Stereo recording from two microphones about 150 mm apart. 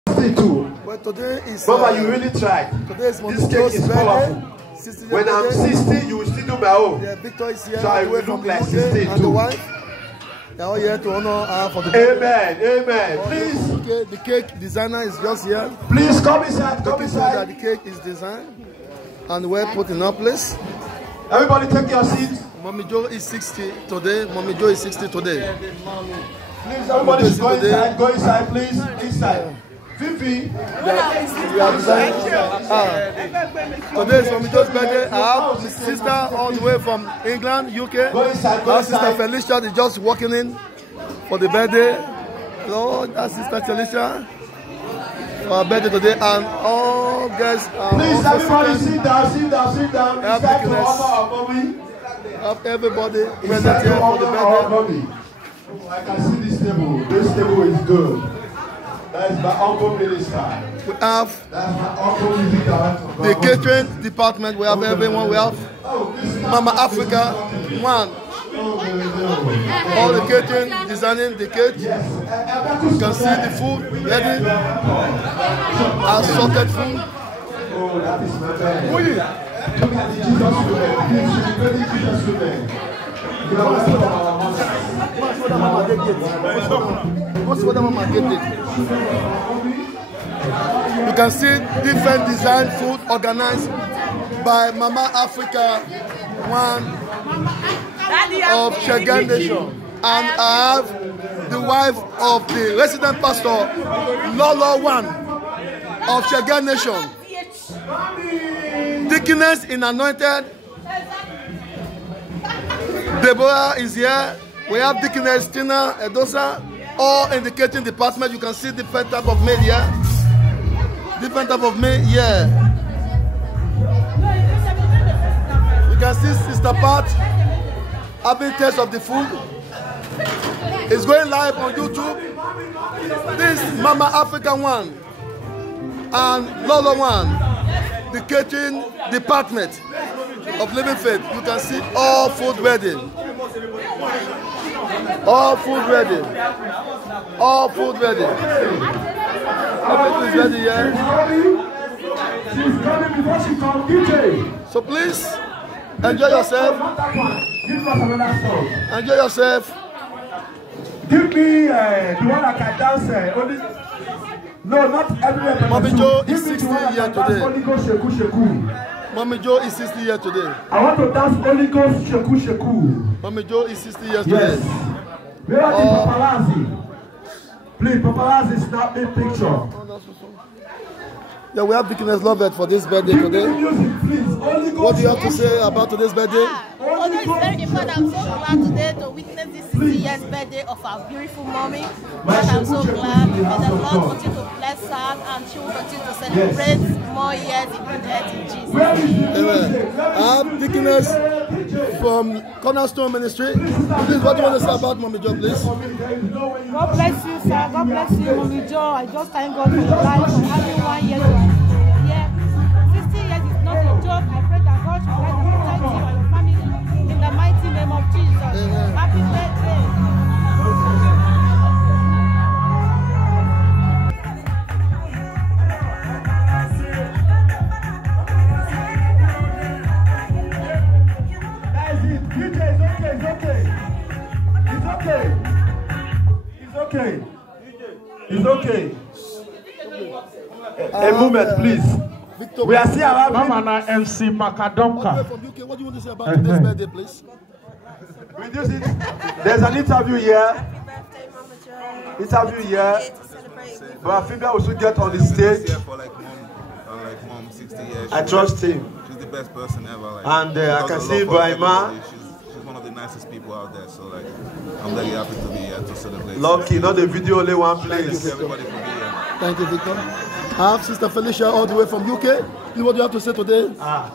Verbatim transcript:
sixty-two. But today is. Mama, uh, you really tried. Today is this cake is colorful. When I'm sixty, you will still do my own. Yeah, Victor is here. So I will look like sixty-two. They are here to honor her for the Amen. Birthday. Amen. Oh, please. The, the cake designer is just here. Please come inside. Come inside. The cake is designed and well put in our place. Everybody take your seats. Mommy Joe is sixty today. Mommy Joe is sixty today. Please, everybody is go inside. Go inside, please. Inside. Fifi. We are designed. Ah. Today is Mommy Joe's birthday. I have my sister all the way from England, U K. Go inside. Go Our sister inside. Felicia is just walking in for the birthday. Hello, that's Sister Felicia. For our birthday today, and all guests are please, everybody sit down, sit down, sit down. It's time to honor our mommy. Have everybody present here for the birthday. I can see this table. This table is good. That is my uncle minister. We have That's my uncle minister. The catering department. We have everyone. We have oh, Mama Africa. One. All the catering, designing the cake. Yes. You can see the food ready. Assorted food. Oh, that is my bad. Look at the Jesus woman. Please, Jesus woman. You know what's what our mama did. What's what mama did. You can see different design food organized by Mama Africa One of Chegan Nation, and I have the wife of the resident pastor Lolo One of Chegan Nation, Deaconess in Anointed. Deborah is here. We have Deaconess Tina Edosa, all in the catering department. You can see different type of meat here. Different type of meat, yeah. You can see Sister Pat having taste of the food. It's going live on YouTube. This is Mama Africa One and Lolo One, the catering department of Living Faith. You can see all food ready. All food ready. All food ready. Everything is ready here. She's coming before she comes. D J. So please enjoy yourself. Enjoy yourself. Give me uh, the one that can dance. Uh, only... No, not everywhere. Mommy Joe is sixty years today. Mommy Joe is sixty years today. I want to dance Holy Ghost Sheku Sheku. Mommy Joe is sixty years yes. today. Where are the paparazzi? Please, paparazzi, snap me picture. Yeah, we have Deaconess Lovett for this birthday today. Music, please. What do you have to say about today's birthday? Yeah. Although it's very important, I'm so glad today to witness this sixty years birthday of our beautiful mommy. And I'm so glad. May the Lord continue to bless her and she will continue to celebrate yes. more years in good health in Jesus' name. Amen. I have Deaconess from Cornerstone Ministry. Please, what do you want to say about Mommy Joe, please? God bless you, sir. God bless you, Mommy Joe. I just thank God for your life and having one year to yeah. sixty years is not a joke. I pray that God should guide and protect you and your family in the mighty name of Jesus. Amen. Happy birthday. That's it. D J, it's okay. It's okay. It's okay. It's okay. A moment, please. Victor, we are still around. Mama M C Makadomka. From U K, what do you want to say about uh -huh. today's birthday, please? We just it. There's an interview here. Happy birthday, Mama Joe. Interview here. But Phoebe will soon get on the stage. Here for like mom, uh, like mom, sixty years. I trust him. She's the best person ever. Like, and uh, I can see Brahima. She's one of the nicest people out there. So like, I'm very happy to be here to celebrate. Lucky, not the video only one place. Thank you, everybody, for being here. Thank you, Victor. I have Sister Felicia all the way from U K. What do you have to say today? Ah.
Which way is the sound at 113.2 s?
Centre (ahead or behind).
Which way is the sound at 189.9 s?
Centre (ahead or behind).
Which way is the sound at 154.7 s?
Centre (ahead or behind).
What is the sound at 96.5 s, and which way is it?
Speech, 15° right (ahead or behind).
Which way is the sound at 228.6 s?
5° right (ahead or behind).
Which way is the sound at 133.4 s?
10° right (ahead or behind).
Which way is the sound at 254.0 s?
20° right (ahead or behind).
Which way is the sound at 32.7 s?
10° left (ahead or behind).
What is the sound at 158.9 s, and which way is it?
Speech, 5° right (ahead or behind).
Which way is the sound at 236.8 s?
15° right (ahead or behind).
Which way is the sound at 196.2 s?
Centre (ahead or behind).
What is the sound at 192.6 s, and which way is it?
Speech, centre (ahead or behind).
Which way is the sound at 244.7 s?
10° right (ahead or behind).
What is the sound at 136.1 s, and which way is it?
Speech, 10° right (ahead or behind).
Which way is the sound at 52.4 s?
30° left (ahead or behind).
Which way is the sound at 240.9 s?
20° left (ahead or behind).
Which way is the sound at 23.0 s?
5° left (ahead or behind).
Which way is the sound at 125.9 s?
10° right (ahead or behind).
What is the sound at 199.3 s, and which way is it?
Speech, 50° left (ahead or behind).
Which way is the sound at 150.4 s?
10° right (ahead or behind).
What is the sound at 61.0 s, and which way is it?
A man's voice, centre (ahead or behind).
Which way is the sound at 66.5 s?
Centre (ahead or behind).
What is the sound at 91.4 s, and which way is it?
Speech, 10° right (ahead or behind).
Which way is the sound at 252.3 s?
20° right (ahead or behind).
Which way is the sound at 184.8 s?
60° left (ahead or behind).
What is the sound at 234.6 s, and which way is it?
Music, 10° right (ahead or behind).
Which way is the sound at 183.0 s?
35° left (ahead or behind).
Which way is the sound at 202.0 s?
35° left (ahead or behind).